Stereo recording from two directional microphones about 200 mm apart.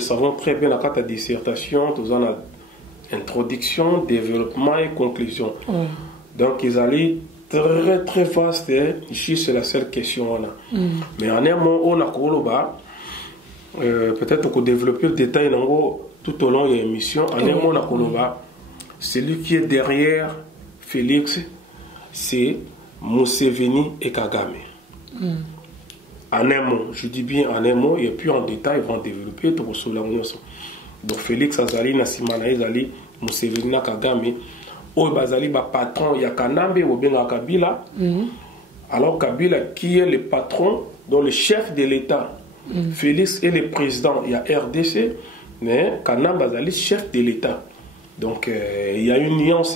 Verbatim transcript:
Nous savons très bien que ta dissertation, tu as une introduction, développement et conclusion. Mm. Donc, ils allaient très très vaste. Ici, c'est la seule question. Mm. Mais en un mot, on a euh, peut-être qu'on développer le détail tout au long de l'émission. En un mot, on a celui qui est derrière Félix, c'est Museveni et Kagame. Mm. En un mot, je dis bien en un mot, et puis en détail, ils vont développer tout sur la union. Donc Félix Azali, Nassimana Azali, Museveni Kagame, Oyo Bazali, patron, il y a Kanambe ou bien Kabila. Mm-hmm. Alors Kabila, qui est le patron, donc le chef de l'État. Mm-hmm. Félix est le président, il y a R D C, mais Kanambe Bazali, chef de l'État. Donc euh, il y a une nuance.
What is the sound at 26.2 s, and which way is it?
Speech, 40° left (ahead or behind).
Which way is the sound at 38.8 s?
45° left (ahead or behind).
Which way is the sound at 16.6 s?
35° left (ahead or behind).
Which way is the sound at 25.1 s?
30° right (ahead or behind).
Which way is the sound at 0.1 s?
40° left (ahead or behind).